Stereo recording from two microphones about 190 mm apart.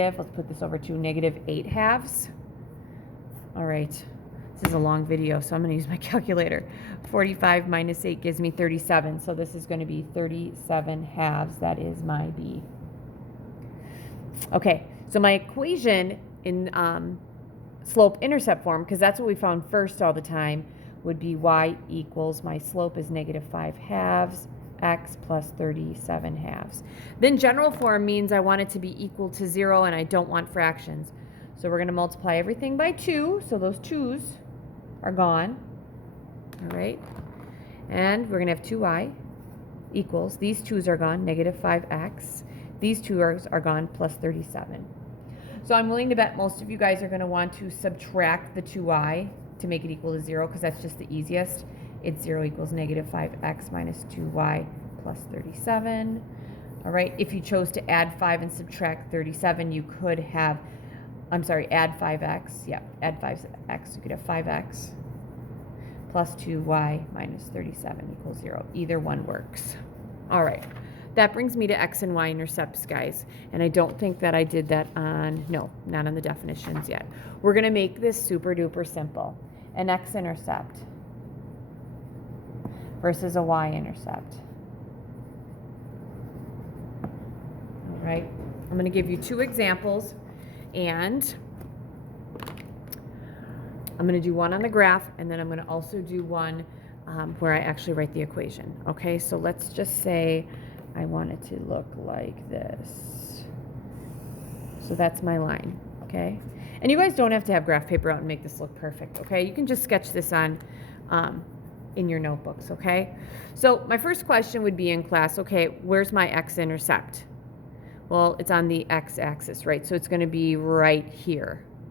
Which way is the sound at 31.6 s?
45° left (ahead or behind).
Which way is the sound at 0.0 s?
30° left (ahead or behind).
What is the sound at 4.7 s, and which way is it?
Speech, 60° left (ahead or behind).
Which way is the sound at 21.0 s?
35° left (ahead or behind).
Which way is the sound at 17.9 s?
40° left (ahead or behind).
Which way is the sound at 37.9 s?
55° left (ahead or behind).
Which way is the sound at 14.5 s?
40° left (ahead or behind).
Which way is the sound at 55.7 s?
45° left (ahead or behind).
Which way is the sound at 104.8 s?
40° left (ahead or behind).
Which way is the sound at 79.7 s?
20° left (ahead or behind).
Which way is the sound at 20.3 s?
45° left (ahead or behind).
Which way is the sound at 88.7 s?
60° left (ahead or behind).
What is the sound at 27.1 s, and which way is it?
A woman's voice, 60° left (ahead or behind).